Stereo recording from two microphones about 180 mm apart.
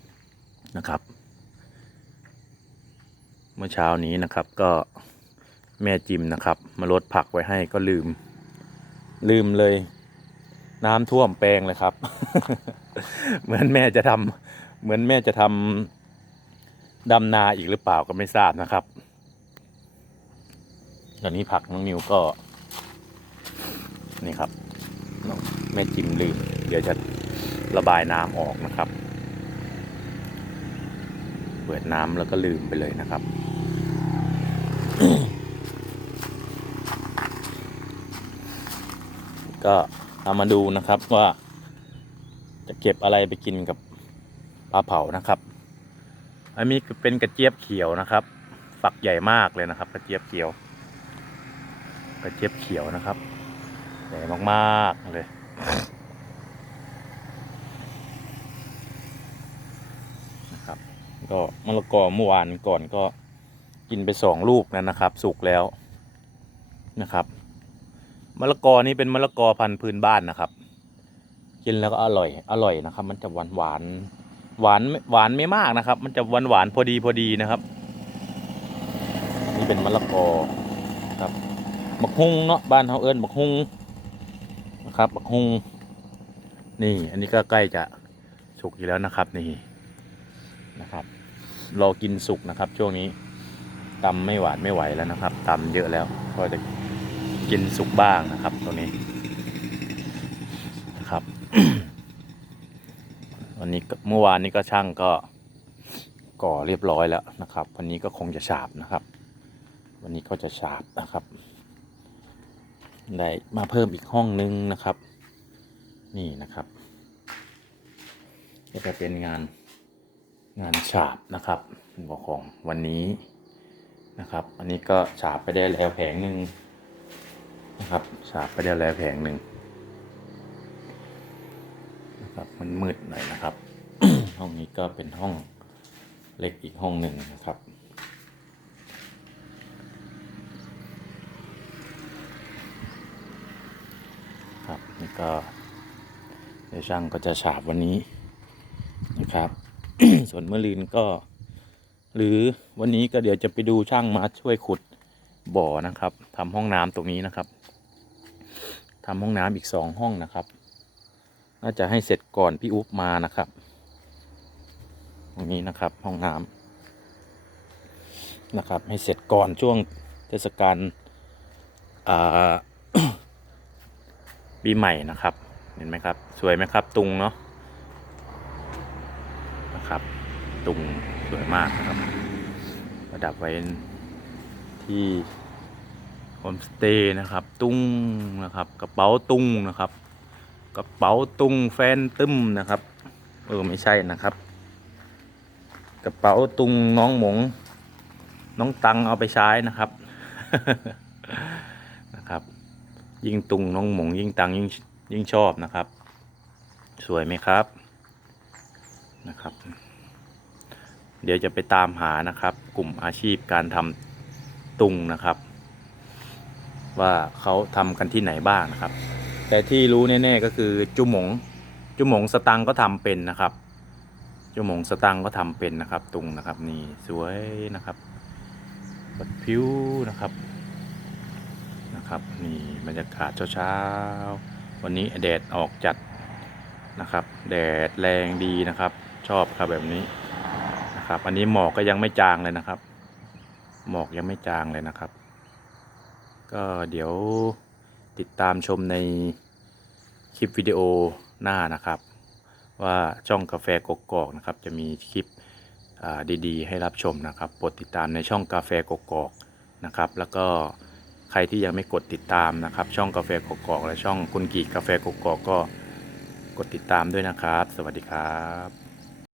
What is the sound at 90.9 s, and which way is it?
Speech, 15° left (ahead or behind).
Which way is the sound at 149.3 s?
40° left (ahead or behind).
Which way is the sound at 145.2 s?
5° left (ahead or behind).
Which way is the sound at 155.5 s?
10° left (ahead or behind).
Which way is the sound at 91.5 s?
25° left (ahead or behind).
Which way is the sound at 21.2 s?
35° left (ahead or behind).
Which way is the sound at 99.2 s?
75° left (ahead or behind).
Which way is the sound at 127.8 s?
30° left (ahead or behind).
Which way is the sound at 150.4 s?
35° left (ahead or behind).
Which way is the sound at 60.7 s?
30° left (ahead or behind).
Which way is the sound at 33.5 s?
35° left (ahead or behind).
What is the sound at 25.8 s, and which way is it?
Speech, 20° left (ahead or behind).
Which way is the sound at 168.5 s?
25° left (ahead or behind).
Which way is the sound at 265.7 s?
65° left (ahead or behind).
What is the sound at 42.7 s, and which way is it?
Speech, 30° left (ahead or behind).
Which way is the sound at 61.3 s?
35° left (ahead or behind).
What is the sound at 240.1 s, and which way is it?
Vehicle, 30° right (ahead or behind).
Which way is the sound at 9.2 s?
25° left (ahead or behind).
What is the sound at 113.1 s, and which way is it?
Speech, 35° left (ahead or behind).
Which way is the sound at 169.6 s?
40° left (ahead or behind).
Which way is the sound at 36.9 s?
25° left (ahead or behind).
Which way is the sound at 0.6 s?
Centre (ahead or behind).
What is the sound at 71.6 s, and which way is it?
Speech, 25° left (ahead or behind).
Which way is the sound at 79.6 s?
25° left (ahead or behind).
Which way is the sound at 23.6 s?
10° left (ahead or behind).